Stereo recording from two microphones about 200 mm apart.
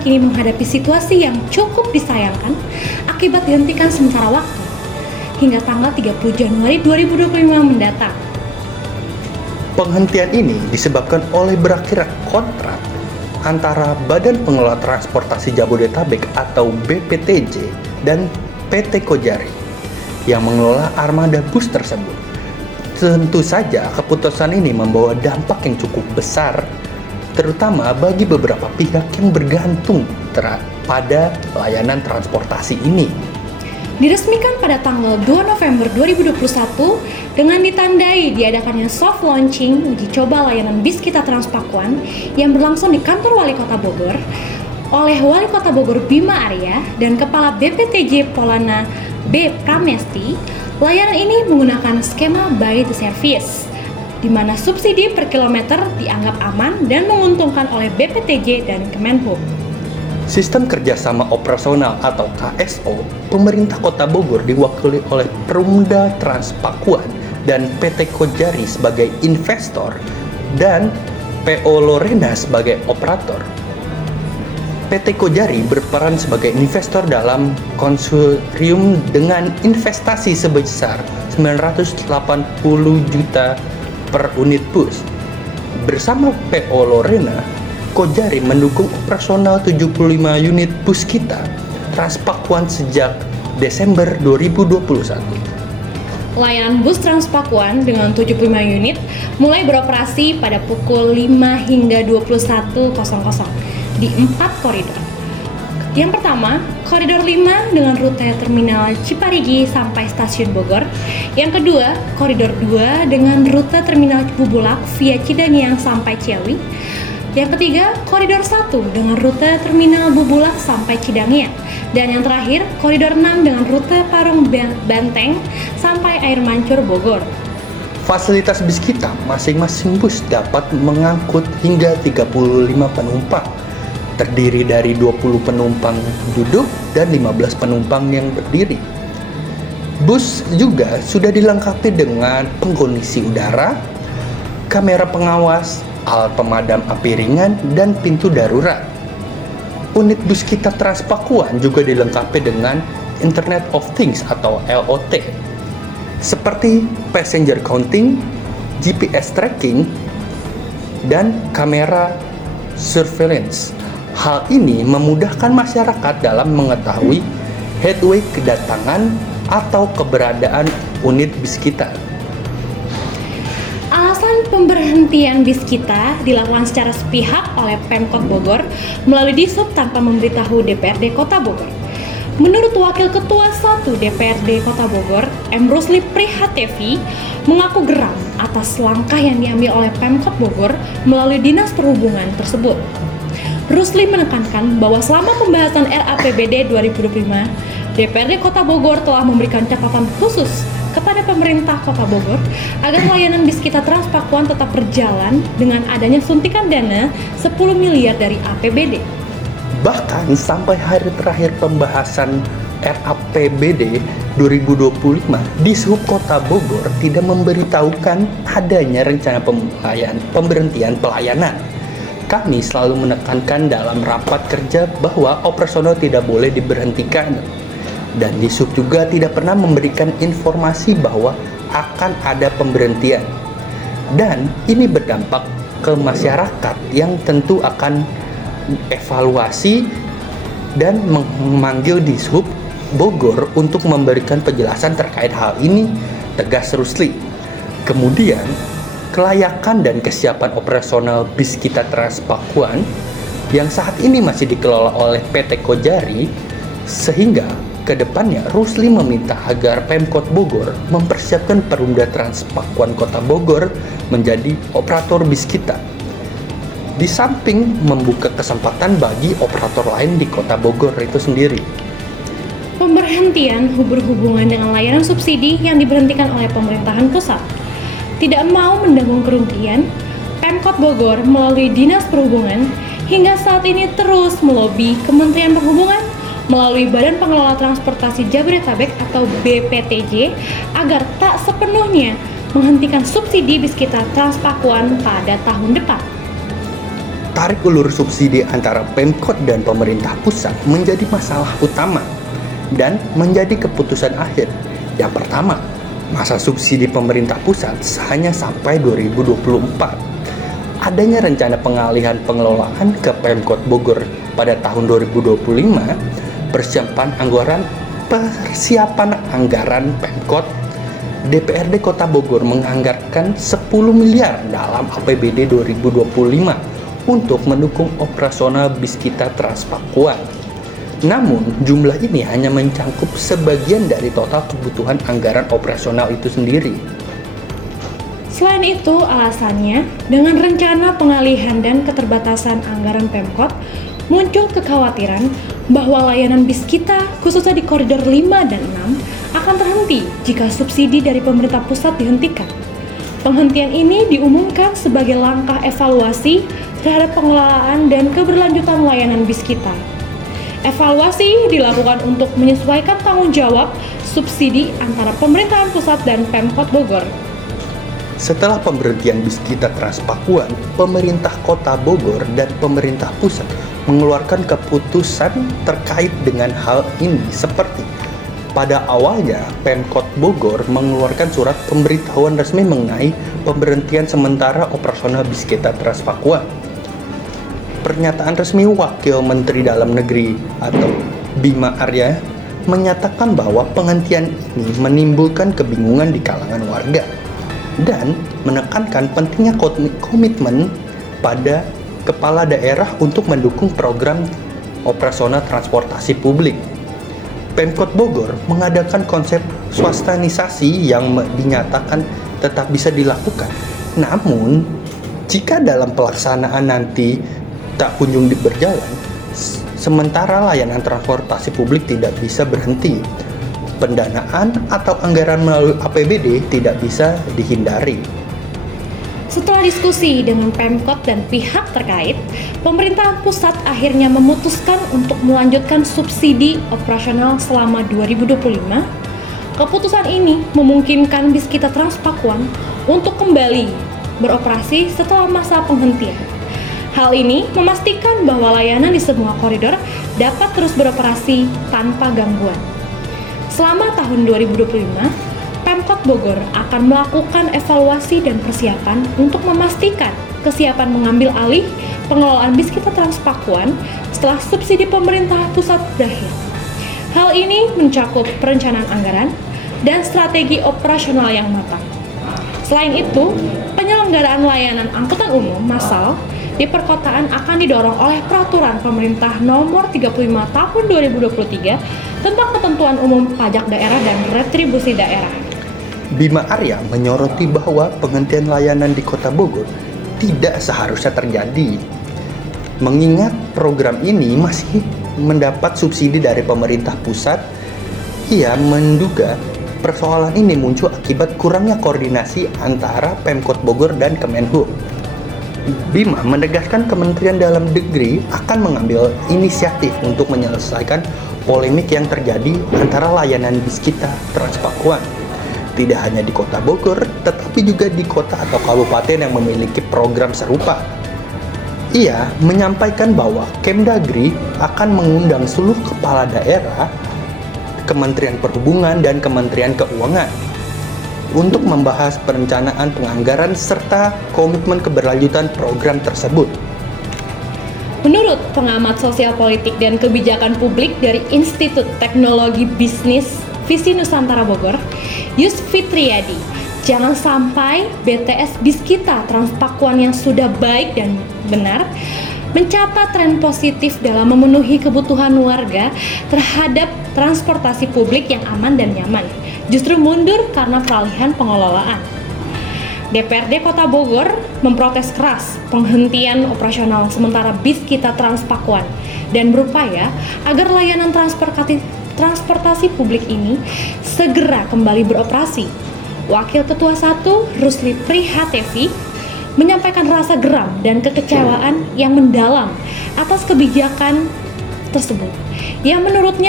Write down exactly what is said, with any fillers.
Kini menghadapi situasi yang cukup disayangkan akibat dihentikan sementara waktu hingga tanggal tiga puluh Januari dua ribu dua puluh lima mendatang. Penghentian ini disebabkan oleh berakhirnya kontrak antara Badan Pengelola Transportasi Jabodetabek atau B P T J dan P T Kojari yang mengelola armada bus tersebut. Tentu saja keputusan ini membawa dampak yang cukup besar, terutama bagi beberapa pihak yang bergantung pada layanan transportasi ini. Diresmikan pada tanggal dua November dua ribu dua puluh satu dengan ditandai diadakannya soft launching uji coba layanan bis Kita Trans Pakuan yang berlangsung di kantor Wali Kota Bogor oleh Wali Kota Bogor Bima Arya dan Kepala B P T J Polana B Pramesti. Layanan ini menggunakan skema buy the service, di mana subsidi per kilometer dianggap aman dan menguntungkan oleh B P T J dan Kemenhub. Sistem kerjasama operasional atau K S O, pemerintah Kota Bogor diwakili oleh Perumda Trans Pakuan dan P T Kojari sebagai investor dan P O Lorena sebagai operator. P T Kojari berperan sebagai investor dalam konsorsium dengan investasi sebesar sembilan ratus delapan puluh juta per unit bus. Bersama P O Lorena, Kojari mendukung operasional tujuh puluh lima unit bus Kita Trans Pakuan sejak Desember dua ribu dua puluh satu. Layanan bus Trans Pakuan dengan tujuh puluh lima unit mulai beroperasi pada pukul lima hingga dua puluh satu di empat koridor. Yang pertama, koridor lima dengan rute terminal Ciparigi sampai stasiun Bogor. Yang kedua, koridor dua dengan rute terminal Bubulak via Cidangiang sampai Ciawi. Yang ketiga, koridor satu dengan rute terminal Bubulak sampai Cidangiang. Dan yang terakhir, koridor enam dengan rute Parung Banteng sampai Air Mancur Bogor. Fasilitas bis Kita, masing-masing bus dapat mengangkut hingga tiga puluh lima penumpang, terdiri dari dua puluh penumpang duduk dan lima belas penumpang yang berdiri. Bus juga sudah dilengkapi dengan pengkondisi udara, kamera pengawas, alat pemadam api ringan, dan pintu darurat. Unit bus Kita Trans Pakuan juga dilengkapi dengan Internet of Things atau L O T, seperti passenger counting, G P S tracking, dan kamera surveillance. Hal ini memudahkan masyarakat dalam mengetahui headway kedatangan atau keberadaan unit bis Kita. Alasan pemberhentian bis Kita dilakukan secara sepihak oleh Pemkot Bogor melalui Disub tanpa memberitahu D P R D Kota Bogor. Menurut Wakil Ketua satu D P R D Kota Bogor, M. Rusli Prihatevi, mengaku geram atas langkah yang diambil oleh Pemkot Bogor melalui Dinas Perhubungan tersebut. Rusli menekankan bahwa selama pembahasan R A P B D dua ribu dua puluh lima, D P R D Kota Bogor telah memberikan catatan khusus kepada pemerintah Kota Bogor agar layanan bis Kita Trans Pakuan tetap berjalan dengan adanya suntikan dana sepuluh miliar dari A P B D. Bahkan sampai hari terakhir pembahasan R A P B D dua ribu dua puluh lima, Dishub Kota Bogor tidak memberitahukan adanya rencana pembelayan, pemberhentian pelayanan. Kami selalu menekankan dalam rapat kerja bahwa operasional tidak boleh diberhentikan. Dan Dishub juga tidak pernah memberikan informasi bahwa akan ada pemberhentian. Dan ini berdampak ke masyarakat yang tentu akan evaluasi dan memanggil Dishub Bogor untuk memberikan penjelasan terkait hal ini, tegas Rusli. Kemudian, kelayakan dan kesiapan operasional bis Kita Trans Pakuan yang saat ini masih dikelola oleh P T Kojari, sehingga kedepannya Rusli meminta agar Pemkot Bogor mempersiapkan Perumda Trans Pakuan Kota Bogor menjadi operator bis Kita, di samping membuka kesempatan bagi operator lain di Kota Bogor itu sendiri. Pemberhentian berhubungan dengan layanan subsidi yang diberhentikan oleh pemerintahan pusat. Tidak mau menanggung kerugian, Pemkot Bogor melalui Dinas Perhubungan hingga saat ini terus melobi Kementerian Perhubungan melalui Badan Pengelola Transportasi Jabodetabek atau B P T J agar tak sepenuhnya menghentikan subsidi bis Kita Trans Pakuan pada tahun depan. Tarik ulur subsidi antara Pemkot dan pemerintah pusat menjadi masalah utama dan menjadi keputusan akhir. Yang pertama, masa subsidi pemerintah pusat hanya sampai dua ribu dua puluh empat. Adanya rencana pengalihan pengelolaan ke Pemkot Bogor pada tahun dua ribu dua puluh lima, persiapan anggaran persiapan anggaran Pemkot, D P R D Kota Bogor menganggarkan sepuluh miliar dalam A P B D dua ribu dua puluh lima untuk mendukung operasional bis kita Transpakuan. Namun, jumlah ini hanya mencakup sebagian dari total kebutuhan anggaran operasional itu sendiri. Selain itu, alasannya, dengan rencana pengalihan dan keterbatasan anggaran Pemkot, muncul kekhawatiran bahwa layanan bis kita, khususnya di koridor lima dan enam, akan terhenti jika subsidi dari pemerintah pusat dihentikan. Penghentian ini diumumkan sebagai langkah evaluasi terhadap pengelolaan dan keberlanjutan layanan bis kita. Evaluasi dilakukan untuk menyesuaikan tanggung jawab subsidi antara pemerintahan pusat dan Pemkot Bogor. Setelah pemberhentian bis kita Transpakuan, pemerintah Kota Bogor dan pemerintah pusat mengeluarkan keputusan terkait dengan hal ini, seperti pada awalnya Pemkot Bogor mengeluarkan surat pemberitahuan resmi mengenai pemberhentian sementara operasional bis kita Transpakuan. Pernyataan resmi Wakil Menteri Dalam Negeri atau Bima Arya menyatakan bahwa penghentian ini menimbulkan kebingungan di kalangan warga dan menekankan pentingnya komitmen pada kepala daerah untuk mendukung program operasional transportasi publik. Pemkot Bogor mengadakan konsep swastanisasi yang dinyatakan tetap bisa dilakukan. Namun, jika dalam pelaksanaan nanti tak kunjung berjalan, sementara layanan transportasi publik tidak bisa berhenti, pendanaan atau anggaran melalui A P B D tidak bisa dihindari. Setelah diskusi dengan Pemkot dan pihak terkait, pemerintah pusat akhirnya memutuskan untuk melanjutkan subsidi operasional selama dua ribu dua puluh lima. Keputusan ini memungkinkan bis kita Transpakuan untuk kembali beroperasi setelah masa penghentian. Hal ini memastikan bahwa layanan di semua koridor dapat terus beroperasi tanpa gangguan. Selama tahun dua ribu dua puluh lima, Pemkot Bogor akan melakukan evaluasi dan persiapan untuk memastikan kesiapan mengambil alih pengelolaan bis kita Transpakuan setelah subsidi pemerintah pusat berakhir. Hal ini mencakup perencanaan anggaran dan strategi operasional yang matang. Selain itu, penyelenggaraan layanan angkutan umum massal di perkotaan akan didorong oleh Peraturan Pemerintah Nomor tiga puluh lima Tahun dua ribu dua puluh tiga tentang Ketentuan Umum Pajak Daerah dan Retribusi Daerah. Bima Arya menyoroti bahwa penghentian layanan di Kota Bogor tidak seharusnya terjadi, mengingat program ini masih mendapat subsidi dari pemerintah pusat. Ia menduga persoalan ini muncul akibat kurangnya koordinasi antara Pemkot Bogor dan Kemenhub. Bima menegaskan Kementerian Dalam Negeri akan mengambil inisiatif untuk menyelesaikan polemik yang terjadi antara layanan bis kita Transpakuan. Tidak hanya di Kota Bogor, tetapi juga di kota atau kabupaten yang memiliki program serupa. Ia menyampaikan bahwa Kemdagri akan mengundang seluruh kepala daerah, Kementerian Perhubungan dan Kementerian Keuangan untuk membahas perencanaan penganggaran serta komitmen keberlanjutan program tersebut. Menurut pengamat sosial politik dan kebijakan publik dari Institut Teknologi Bisnis Visi Nusantara Bogor, Yus Fitriyadi, jangan sampai B T S bis kita Transpakuan yang sudah baik dan benar mencatat tren positif dalam memenuhi kebutuhan warga terhadap transportasi publik yang aman dan nyaman, justru mundur karena peralihan pengelolaan. D P R D Kota Bogor memprotes keras penghentian operasional sementara bis kita Transpakuan dan berupaya agar layanan transportasi transportasi publik ini segera kembali beroperasi. Wakil Ketua satu Rusli Prihatevi menyampaikan rasa geram dan kekecewaan yang mendalam atas kebijakan tersebut yang menurutnya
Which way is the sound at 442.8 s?
35° left (ahead or behind).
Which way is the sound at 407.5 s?
20° left (ahead or behind).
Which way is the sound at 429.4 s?
40° left (ahead or behind).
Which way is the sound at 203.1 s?
40° left (ahead or behind).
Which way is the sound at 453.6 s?
40° left (ahead or behind).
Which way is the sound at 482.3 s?
35° left (ahead or behind).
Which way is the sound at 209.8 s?
20° left (ahead or behind).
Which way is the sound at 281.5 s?
40° left (ahead or behind).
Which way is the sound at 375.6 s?
15° left (ahead or behind).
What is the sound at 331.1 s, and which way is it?
Speech, 15° left (ahead or behind).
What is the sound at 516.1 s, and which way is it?
Speech, 15° left (ahead or behind).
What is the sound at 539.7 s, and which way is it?
A woman's voice, 40° left (ahead or behind).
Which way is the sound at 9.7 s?
20° left (ahead or behind).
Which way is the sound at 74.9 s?
20° left (ahead or behind).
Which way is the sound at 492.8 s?
15° left (ahead or behind).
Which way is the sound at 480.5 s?
40° left (ahead or behind).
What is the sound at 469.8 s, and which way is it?
A woman's voice, 40° left (ahead or behind).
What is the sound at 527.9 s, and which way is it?
Speech, 20° left (ahead or behind).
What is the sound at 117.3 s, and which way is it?
A woman's voice, 45° left (ahead or behind).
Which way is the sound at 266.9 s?
20° left (ahead or behind).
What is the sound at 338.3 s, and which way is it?
A woman's voice, 40° left (ahead or behind).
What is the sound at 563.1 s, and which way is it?
A woman's voice, 40° left (ahead or behind).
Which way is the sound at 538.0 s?
40° left (ahead or behind).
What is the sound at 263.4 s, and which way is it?
Speech, 15° left (ahead or behind).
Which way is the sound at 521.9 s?
20° left (ahead or behind).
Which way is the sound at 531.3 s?
15° left (ahead or behind).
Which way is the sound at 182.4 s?
35° left (ahead or behind).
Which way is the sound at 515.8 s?
15° left (ahead or behind).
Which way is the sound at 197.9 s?
40° left (ahead or behind).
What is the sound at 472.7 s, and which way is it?
A woman's voice, 40° left (ahead or behind).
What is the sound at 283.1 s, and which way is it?
A woman's voice, 40° left (ahead or behind).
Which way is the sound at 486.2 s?
20° left (ahead or behind).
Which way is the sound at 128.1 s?
20° left (ahead or behind).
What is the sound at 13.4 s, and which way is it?
Speech, 15° left (ahead or behind).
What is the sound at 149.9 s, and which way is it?
A woman's voice, 20° left (ahead or behind).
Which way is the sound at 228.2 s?
15° left (ahead or behind).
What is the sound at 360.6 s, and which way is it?
A woman's voice, 40° left (ahead or behind).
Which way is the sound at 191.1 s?
40° left (ahead or behind).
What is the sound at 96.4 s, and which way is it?
A woman's voice, 40° left (ahead or behind).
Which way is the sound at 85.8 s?
20° left (ahead or behind).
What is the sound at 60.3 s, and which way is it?
Speech, 20° left (ahead or behind).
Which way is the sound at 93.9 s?
15° left (ahead or behind).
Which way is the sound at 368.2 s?
20° left (ahead or behind).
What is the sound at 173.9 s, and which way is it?
A woman's voice, 40° left (ahead or behind).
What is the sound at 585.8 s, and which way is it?
A woman's voice, 35° left (ahead or behind).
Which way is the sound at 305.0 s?
15° left (ahead or behind).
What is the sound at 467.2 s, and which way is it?
A woman's voice, 40° left (ahead or behind).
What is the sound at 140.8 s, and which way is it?
A woman's voice, 20° left (ahead or behind).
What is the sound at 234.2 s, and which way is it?
Speech, 15° left (ahead or behind).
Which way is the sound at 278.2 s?
35° left (ahead or behind).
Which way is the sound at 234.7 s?
15° left (ahead or behind).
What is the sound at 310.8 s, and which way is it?
Speech, 15° left (ahead or behind).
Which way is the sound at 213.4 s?
15° left (ahead or behind).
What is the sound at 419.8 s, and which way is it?
Speech, 20° left (ahead or behind).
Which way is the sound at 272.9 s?
40° left (ahead or behind).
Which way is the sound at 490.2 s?
20° left (ahead or behind).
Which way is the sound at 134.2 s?
20° left (ahead or behind).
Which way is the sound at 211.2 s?
20° left (ahead or behind).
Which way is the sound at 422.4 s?
20° left (ahead or behind).